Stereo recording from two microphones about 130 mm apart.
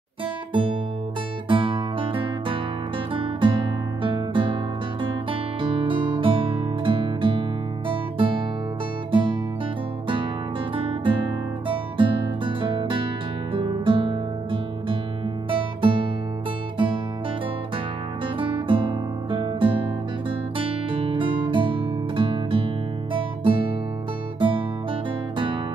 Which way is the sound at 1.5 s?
40° right (ahead or behind).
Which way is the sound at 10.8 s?
45° right (ahead or behind).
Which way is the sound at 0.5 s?
40° right (ahead or behind).